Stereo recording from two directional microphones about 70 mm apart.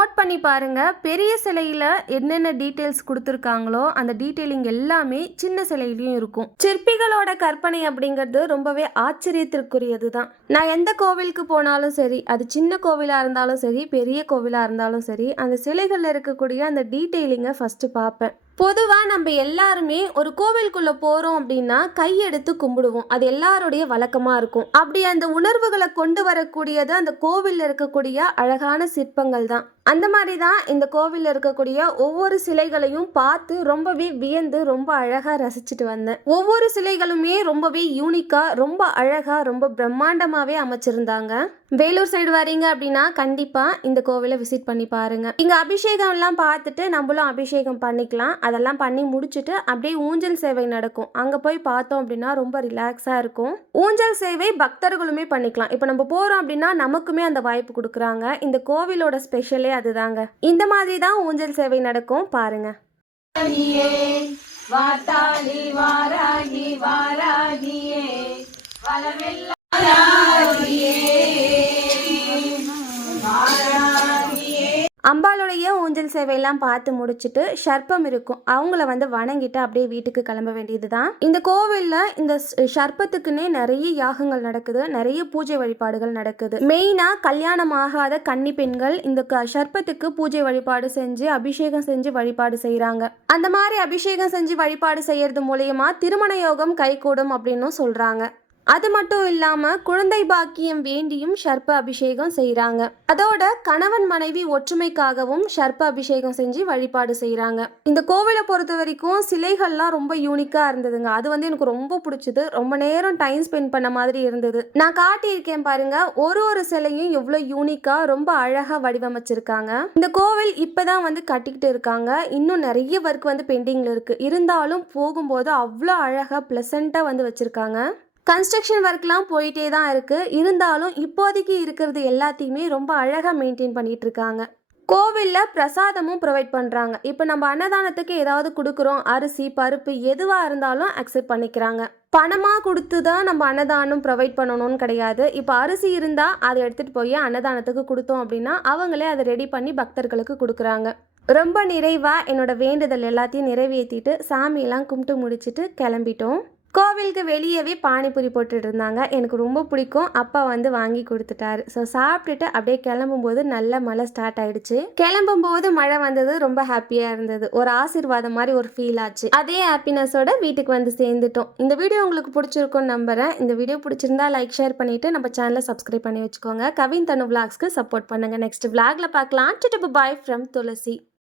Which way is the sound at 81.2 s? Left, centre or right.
Right.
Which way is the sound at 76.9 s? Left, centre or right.
Right.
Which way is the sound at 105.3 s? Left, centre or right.
Right.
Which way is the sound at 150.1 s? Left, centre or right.
Right.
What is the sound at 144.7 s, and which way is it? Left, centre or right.
A woman's voice, right.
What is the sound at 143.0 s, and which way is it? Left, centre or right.
A woman's voice, right.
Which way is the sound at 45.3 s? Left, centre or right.
Right.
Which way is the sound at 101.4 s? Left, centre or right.
Right.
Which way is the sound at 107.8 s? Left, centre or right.
Right.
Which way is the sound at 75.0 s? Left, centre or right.
Right.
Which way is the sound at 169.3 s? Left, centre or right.
Right.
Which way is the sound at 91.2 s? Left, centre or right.
Right.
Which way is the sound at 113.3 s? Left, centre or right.
Right.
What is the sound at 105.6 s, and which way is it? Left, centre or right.
A woman's voice, right.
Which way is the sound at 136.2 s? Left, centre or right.
Right.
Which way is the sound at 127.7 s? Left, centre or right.
Right.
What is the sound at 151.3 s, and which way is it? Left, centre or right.
A woman's voice, right.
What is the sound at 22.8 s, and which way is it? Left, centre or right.
A woman's voice, right.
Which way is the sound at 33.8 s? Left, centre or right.
Right.